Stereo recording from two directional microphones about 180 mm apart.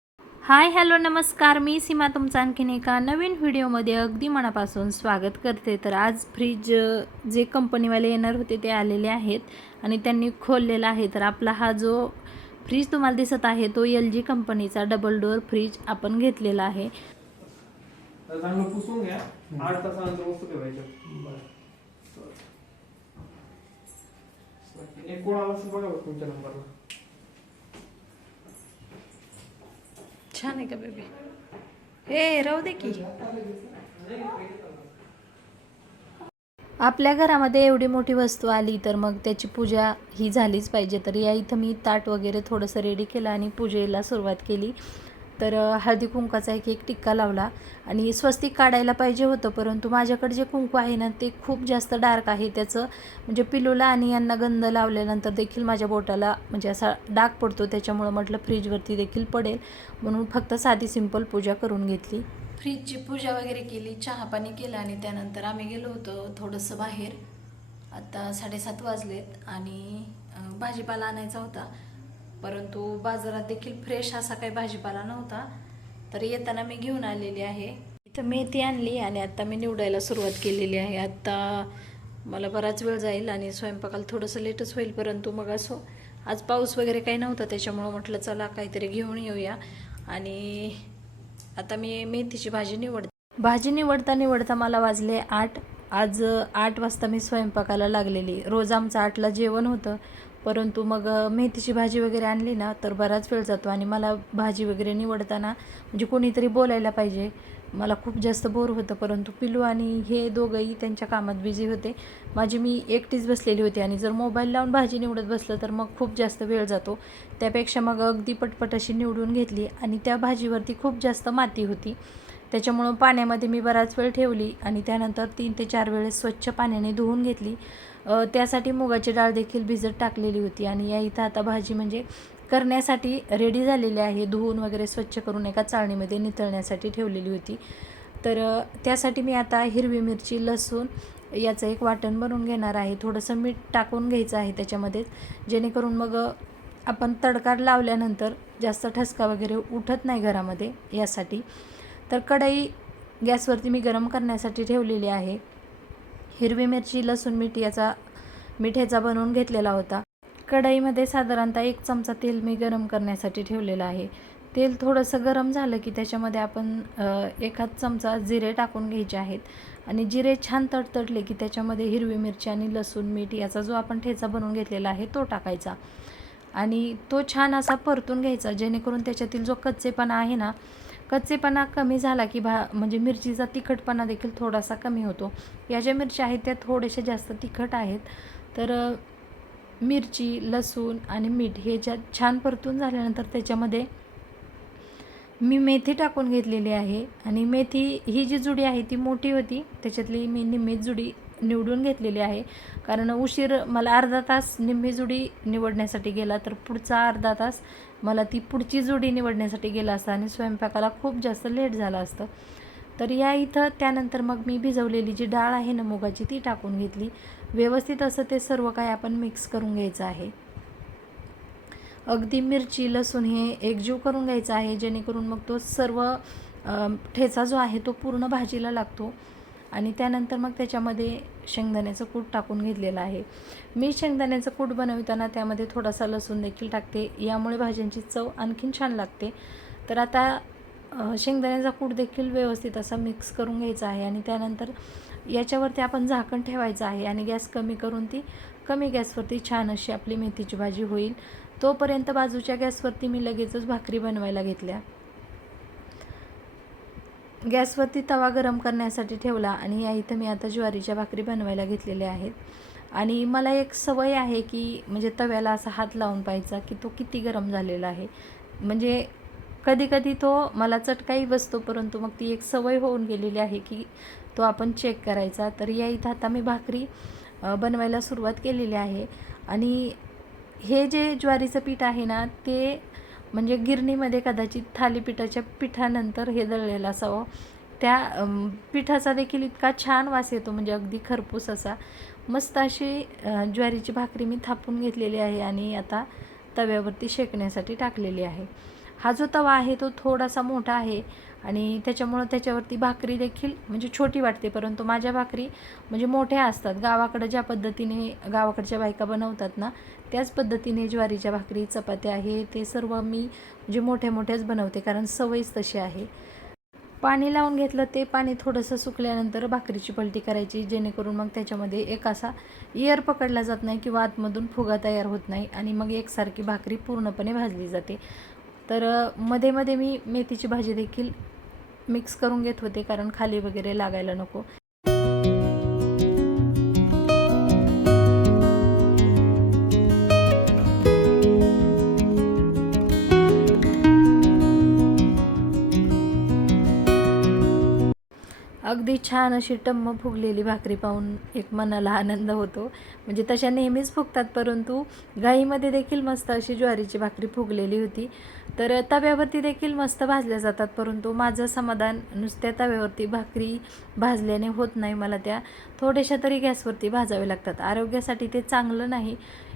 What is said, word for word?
Hi hello नमस्कार, मी सीमा तुमचं आणखीन एका नवीन व्हिडिओमध्ये अगदी मनापासून स्वागत करते। तर आज फ्रीज जे कंपनीवाले येणार होते ते आलेले आहेत आणि त्यांनी खोललेला आहे। तर आपला हा जो फ्रीज तुम्हाला दिसत आहे तो एल जी कंपनीचा डबल डोअर फ्रीज आपण घेतलेला आहे। तर चांगलं पुसून घ्या, आठ तासानंतर वस्तू ठेवायच्या। बरं एक कोण आवाज बघा तुमच्या नंबरला। छान आहे का बेबी? हे राहू दे की। आपल्या घरामध्ये एवढी मोठी वस्तू आली तर मग त्याची पूजा ही झालीच पाहिजे। तर या इथं मी ताट वगैरे थोडंसं रेडी केलं आणि पूजेला सुरुवात केली। तर हळदी कुंकाचा एक एक टिक्का लावला आणि स्वस्तिक काढायला पाहिजे होतं, परंतु माझ्याकडे जे कुंकू आहे ना ते खूप जास्त डार्क आहे। त्याचं म्हणजे पिलूला आणि यांना गंध लावल्यानंतर देखील माझ्या बोटाला म्हणजे असा डाग पडतो, त्याच्यामुळं म्हटलं फ्रीजवरती देखील पडेल म्हणून फक्त साधी सिंपल पूजा करून घेतली। फ्रीजची पूजा वगैरे केली, चहा पाणी केलं आणि त्यानंतर आम्ही गेलो होतो थोडंसं बाहेर। आता साडेसात वाजलेत आणि भाजीपाला आणायचा होता, परंतु बाजारात देखील फ्रेश असा काही भाजीपाला नव्हता। तर येताना मी घेऊन आलेली आहे, इथं मेथी आणली आणि आता मी निवडायला सुरुवात केलेली आहे। आता मला बराच वेळ जाईल आणि स्वयंपाकाला थोडंसं लेटच होईल, परंतु मग असो आज पाऊस वगैरे काही नव्हता त्याच्यामुळं म्हटलं चला काहीतरी घेऊन येऊया। आणि आता मी मेथीची भाजी निवडते। भाजी निवडता निवडता मला वाजले आठ। आज आठ वाजता मी स्वयंपाकाला लागलेली। रोज आमचं आठला जेवण होतं, परंतु मग मेथीची भाजी वगैरे आणली ना तर बराच वेळ जातो आणि मला भाजी वगैरे निवडताना म्हणजे कोणीतरी बोलायला पाहिजे। मला खूप जास्त बोर होतं, परंतु पिलू आणि हे दोघंही त्यांच्या कामात बिझी होते। माझी मी एकटीच बसलेली होती आणि जर मोबाईल लावून भाजी निवडत बसलं तर मग खूप जास्त वेळ जातो। त्यापेक्षा मग अगदी पटपट अशी निवडून घेतली आणि त्या भाजीवरती खूप जास्त माती होती, त्याच्यामुळं पाण्यामध्ये मी बराच वेळ ठेवली आणि त्यानंतर तीन ते चार वेळेस स्वच्छ पाण्याने धुवून घेतली। त्यासाठी मुगाची डाळ देखील भिजत टाकलेली होती आणि या इथं आता भाजी म्हणजे करण्यासाठी रेडी झालेली आहे। धुवून वगैरे स्वच्छ करून एका चाळणीमध्ये नितळण्यासाठी ठेवलेली होती। तर त्यासाठी मी आता हिरवी मिरची, लसूण याचं एक वाटण बनवून घेणार आहे। थोडंसं मीठ टाकून घ्यायचं आहे त्याच्यामध्ये, जेणेकरून मग आपण तडका लावल्यानंतर जास्त ठसका वगैरे उठत नाही घरामध्ये यासाठी। तर कढई गॅसवरती मी गरम करण्यासाठी ठेवलेली आहे। हिरवी मिरची, लसूण, मीठ याचा मिठाचा बनवून घेतलेला होता। कढईमध्ये साधारणतः एक चमचा तेल मी गरम करण्यासाठी ठेवलेलं आहे। तेल थोडंसं गरम झालं की त्याच्यामध्ये आपण एखाद चमचा जिरे टाकून घ्यायचे आहेत आणि जिरे छान तडतडले की त्याच्यामध्ये हिरवी मिरची आणि लसूण, मीठ याचा जो आपण ठेचा बनवून घेतलेला आहे तो टाकायचा आणि तो छान असा परतून घ्यायचा, जेणेकरून त्याच्यातील जो कच्चेपणा आहे ना कच्चेपणा कमी झाला की भा म्हणजे मिरचीचा तिखटपणा देखील थोडासा कमी होतो। या ज्या मिरच्या आहेत त्या थोड्याशा जास्त तिखट आहेत। तर मिरची, लसूण आणि मीठ हे ज्या छान परतून झाल्यानंतर त्याच्यामध्ये मी मेथी टाकून घेतलेली आहे. आणि मेथी ही जी जुडी आहे ती मोठी होती, त्याच्यातली मी निम्मी जुडी निवडून घेतलेली आहे. कारण उशीर मला अर्धा तास निम्मी जुडी निवडण्यासाठी गेला, तर पुढचा अर्धा तास मला ती पुढची जुडी निवडण्यासाठी गेला असता आणि स्वयंपाकाला खूप जास्त लेट झाला असतं. तर या इथं त्यानंतर मग मी भिजवलेली जी डाळ आहे ना मुगाची ती टाकून घेतली. व्यवस्थित असं ते सर्व काही आपण मिक्स करून घ्यायचं आहे. अगदी मिरची, लसूण हे एकजीव करून घ्यायचं आहे, जेणेकरून मग तो सर्व ठेचा जो आहे तो पूर्ण भाजीला लागतो. आणि त्यानंतर मग त्याच्यामध्ये शेंगदाण्याचं कूट टाकून घेतलेलं आहे. मी शेंगदाण्याचं कूट बनवताना त्यामध्ये थोडासा लसूण देखील टाकते, यामुळे भाज्यांची चव आणखीन छान लागते. तर आता शेंगदाण्याचा कूट देखील व्यवस्थित असा मिक्स करून घ्यायचा आहे. आणि त्यानंतर याच्यावरती आपण झाकण ठेवायचं आहे आणि गॅस कमी करून ती कमी गॅसवरती छान अशी आपली मेथीची भाजी होईल. तोपर्यंत बाजूच्या गॅसवरती मी लगेचच भाकरी बनवायला घेतल्या. गॅसवरती तवा गरम करण्यासाठी ठेवला आणि या इथं मी आता ज्वारीच्या भाकरी बनवायला घेतलेल्या आहेत. आणि मला एक सवय आहे की म्हणजे तव्याला असा हात लावून पाहायचा की तो किती गरम झालेला आहे. म्हणजे कधी कधी तो मला चटकाही बसतो, परंतु मग ती एक सवय होऊन गेलेली आहे की तो आपण चेक करायचा. तर या इथं आता मी भाकरी बनवायला सुरुवात केलेली आहे. आणि हे जे ज्वारीचं पीठ आहे ना ते म्हणजे गिरणीमध्ये कदाचित थालीपीठाच्या पिठानंतर हे दळलेलं असावं. त्या पिठाचा देखील इतका छान वास येतो, म्हणजे अगदी खरपूस असा. मस्त अशी ज्वारीची भाकरी मी थापून घेतलेली आहे आणि आता तव्यावरती शेकण्यासाठी टाकलेली आहे. हा जो तवा आहे तो थोडासा मोठा आहे आणि त्याच्यामुळं त्याच्यावरती भाकरी देखील म्हणजे छोटी वाटते, परंतु माझ्या भाकरी म्हणजे मोठ्या असतात. गावाकडं ज्या पद्धतीने गावाकडच्या बायका बनवतात ना त्याच पद्धतीने ज्वारीच्या भाकरी, चपात्या आहे ते सर्व मी म्हणजे मोठ्या मोठ्याच बनवते, कारण सवयच तशी आहे. पाणी लावून घेतलं, ते पाणी थोडंसं सुकल्यानंतर भाकरीची पलटी करायची, जेणेकरून मग त्याच्यामध्ये एक असा एअर पकडला जात नाही किंवा आतमधून फुगा तयार होत नाही आणि मग एकसारखी भाकरी पूर्णपणे भाजली जाते. तर मध्ये मध्ये मी मेथीची भाजी देखील मिक्स करून घेत होते, कारण खाली वगैरे लागायला नको. अगदी छान अशी टम्म फुगलेली भाकरी पाहून एक मनाला आनंद होतो. म्हणजे तशा नेहमीच फुगतात, परंतु गाईमध्ये देखील मस्त अशी ज्वारीची भाकरी फुगलेली होती. तर तव्यावरती देखील मस्त भाजल्या जातात, परंतु माझं समाधान नुसत्या तव्यावरती भाकरी भाजल्याने होत नाही. मला त्या थोड्याशा तरी गॅसवरती भाजावे लागतात. आरोग्यासाठी ते चांगलं नाही,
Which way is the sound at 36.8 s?
15° right (ahead or behind).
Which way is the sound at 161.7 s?
10° right (ahead or behind).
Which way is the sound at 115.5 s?
10° right (ahead or behind).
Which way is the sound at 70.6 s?
Centre (ahead or behind).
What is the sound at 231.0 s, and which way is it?
A woman's voice, 10° right (ahead or behind).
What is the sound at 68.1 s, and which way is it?
A woman's voice, centre (ahead or behind).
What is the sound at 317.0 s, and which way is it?
A woman's voice, 10° right (ahead or behind).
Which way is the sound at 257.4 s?
10° right (ahead or behind).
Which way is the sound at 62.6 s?
Centre (ahead or behind).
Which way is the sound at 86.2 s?
5° right (ahead or behind).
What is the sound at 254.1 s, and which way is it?
Speech, 10° right (ahead or behind).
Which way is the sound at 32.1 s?
Centre (ahead or behind).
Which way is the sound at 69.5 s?
Centre (ahead or behind).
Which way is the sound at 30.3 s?
Centre (ahead or behind).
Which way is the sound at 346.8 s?
Centre (ahead or behind).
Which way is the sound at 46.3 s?
15° right (ahead or behind).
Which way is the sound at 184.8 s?
10° right (ahead or behind).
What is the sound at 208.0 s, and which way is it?
Speech, 10° right (ahead or behind).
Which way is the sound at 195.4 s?
10° right (ahead or behind).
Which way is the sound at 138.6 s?
15° right (ahead or behind).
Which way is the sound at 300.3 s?
10° right (ahead or behind).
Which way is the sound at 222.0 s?
10° right (ahead or behind).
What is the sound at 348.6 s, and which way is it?
A woman's voice, 10° right (ahead or behind).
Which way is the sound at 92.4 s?
5° right (ahead or behind).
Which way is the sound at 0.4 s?
10° right (ahead or behind).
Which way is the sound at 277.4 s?
10° right (ahead or behind).